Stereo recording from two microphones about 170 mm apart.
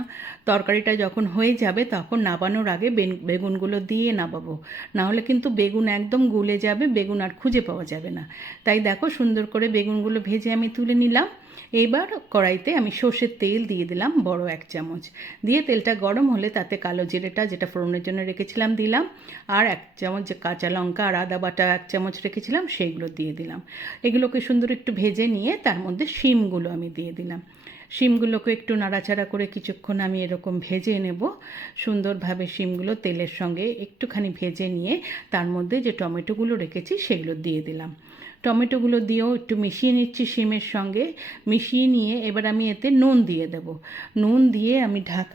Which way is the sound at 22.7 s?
15° right (ahead or behind).